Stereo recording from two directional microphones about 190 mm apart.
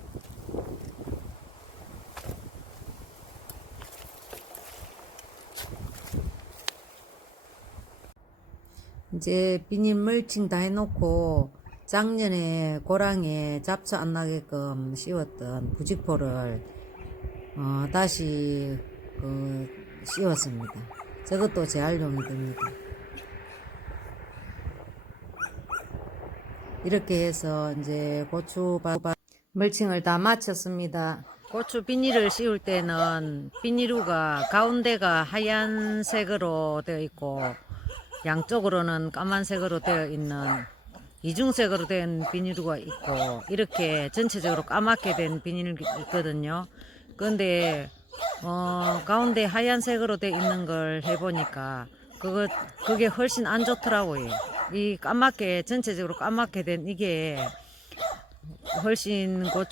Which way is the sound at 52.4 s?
30° left (ahead or behind).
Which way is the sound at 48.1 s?
30° left (ahead or behind).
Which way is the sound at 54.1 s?
30° left (ahead or behind).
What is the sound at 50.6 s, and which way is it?
Speech, 5° right (ahead or behind).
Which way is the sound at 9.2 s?
15° right (ahead or behind).